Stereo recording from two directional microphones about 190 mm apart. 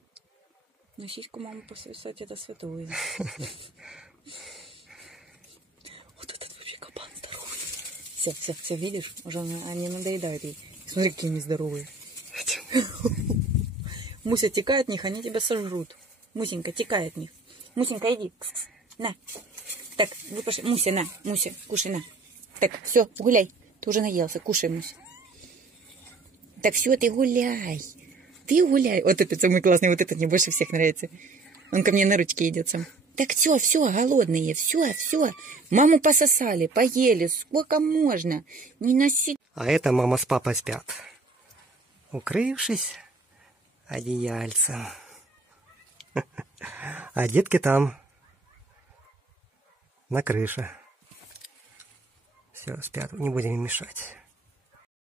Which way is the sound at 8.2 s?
25° right (ahead or behind).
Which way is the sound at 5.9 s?
30° right (ahead or behind).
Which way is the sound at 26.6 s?
45° right (ahead or behind).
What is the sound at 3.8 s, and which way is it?
Snort, 5° right (ahead or behind).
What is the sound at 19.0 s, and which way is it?
Speech, 25° right (ahead or behind).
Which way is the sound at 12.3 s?
Centre (ahead or behind).